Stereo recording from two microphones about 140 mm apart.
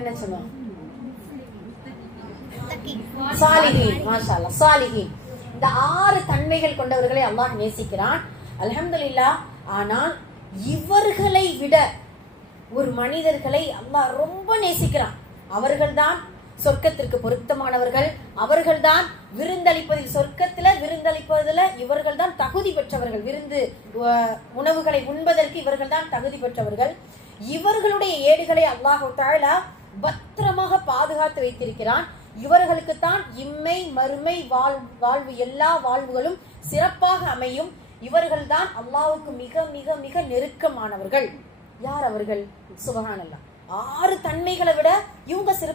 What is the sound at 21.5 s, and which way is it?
A woman's voice, 40° left (ahead or behind).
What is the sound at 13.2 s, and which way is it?
A woman's voice, 45° left (ahead or behind).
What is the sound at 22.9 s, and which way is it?
A woman's voice, 40° left (ahead or behind).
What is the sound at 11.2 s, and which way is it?
A woman's voice, 30° left (ahead or behind).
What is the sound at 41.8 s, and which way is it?
A woman's voice, 30° left (ahead or behind).